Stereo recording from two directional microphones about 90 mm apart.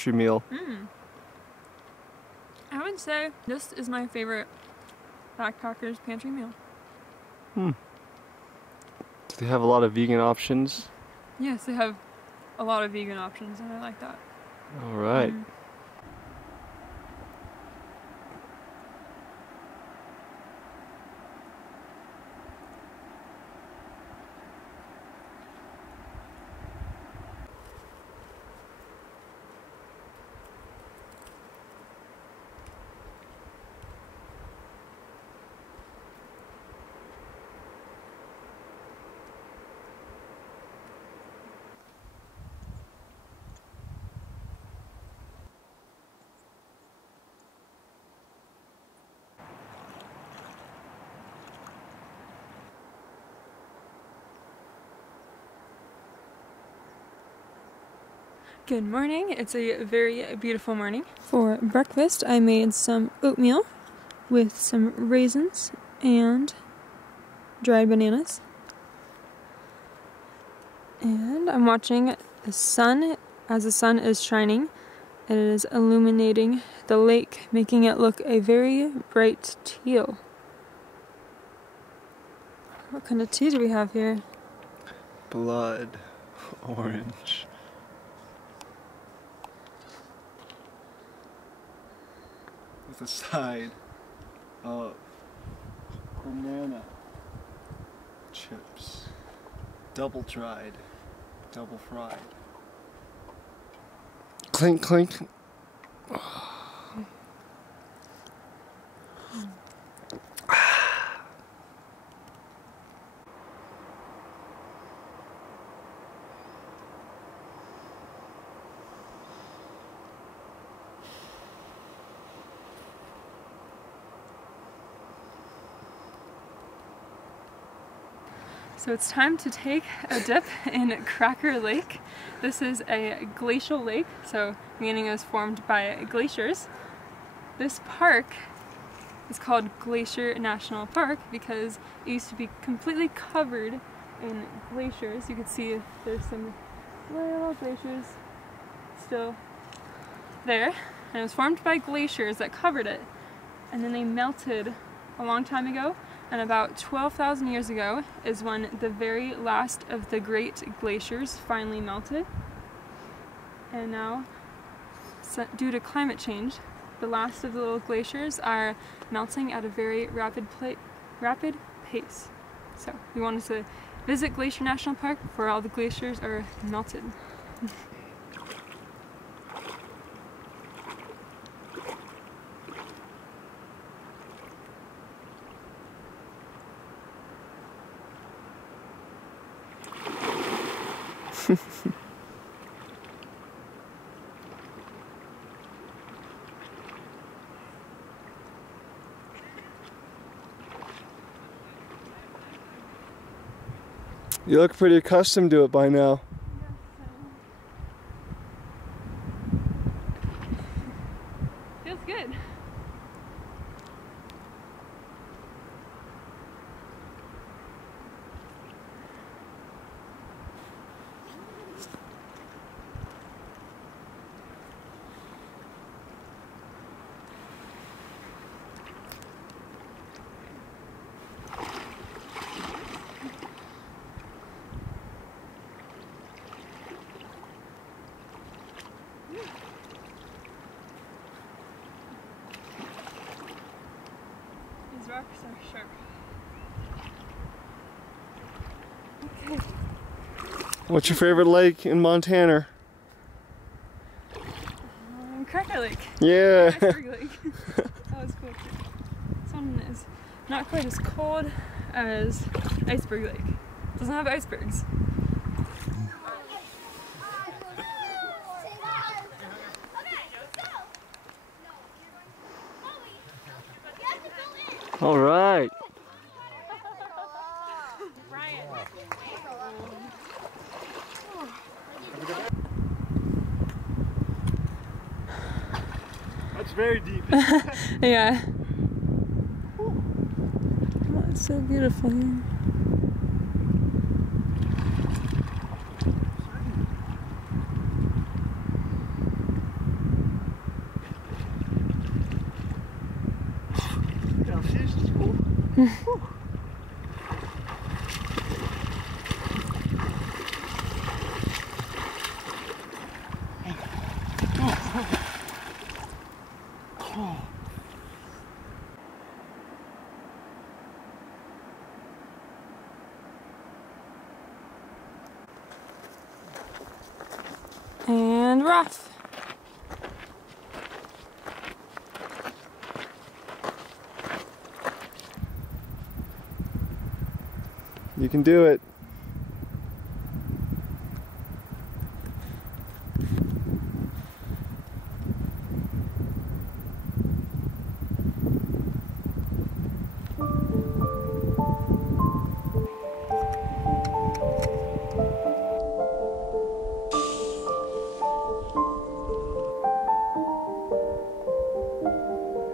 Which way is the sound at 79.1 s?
5° left (ahead or behind).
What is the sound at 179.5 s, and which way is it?
Boat, 20° right (ahead or behind).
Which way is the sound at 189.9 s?
20° right (ahead or behind).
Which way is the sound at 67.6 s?
5° right (ahead or behind).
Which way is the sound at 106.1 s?
Centre (ahead or behind).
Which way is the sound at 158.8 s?
5° right (ahead or behind).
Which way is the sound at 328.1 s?
5° right (ahead or behind).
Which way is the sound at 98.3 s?
Centre (ahead or behind).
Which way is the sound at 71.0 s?
Centre (ahead or behind).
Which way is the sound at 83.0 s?
Centre (ahead or behind).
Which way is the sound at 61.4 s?
10° right (ahead or behind).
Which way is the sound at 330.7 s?
Centre (ahead or behind).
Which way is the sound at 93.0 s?
Centre (ahead or behind).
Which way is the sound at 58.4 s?
Centre (ahead or behind).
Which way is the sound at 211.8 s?
10° right (ahead or behind).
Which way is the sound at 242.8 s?
15° right (ahead or behind).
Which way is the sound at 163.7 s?
5° right (ahead or behind).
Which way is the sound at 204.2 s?
Centre (ahead or behind).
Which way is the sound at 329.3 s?
15° left (ahead or behind).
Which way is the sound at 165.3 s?
5° right (ahead or behind).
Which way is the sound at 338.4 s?
Centre (ahead or behind).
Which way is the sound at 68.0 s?
5° right (ahead or behind).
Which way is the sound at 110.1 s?
15° right (ahead or behind).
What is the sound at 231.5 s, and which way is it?
Boat, centre (ahead or behind).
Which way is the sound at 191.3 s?
Centre (ahead or behind).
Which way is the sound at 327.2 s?
40° left (ahead or behind).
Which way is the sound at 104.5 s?
Centre (ahead or behind).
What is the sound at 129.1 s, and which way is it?
Speech, 5° right (ahead or behind).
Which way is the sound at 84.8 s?
5° right (ahead or behind).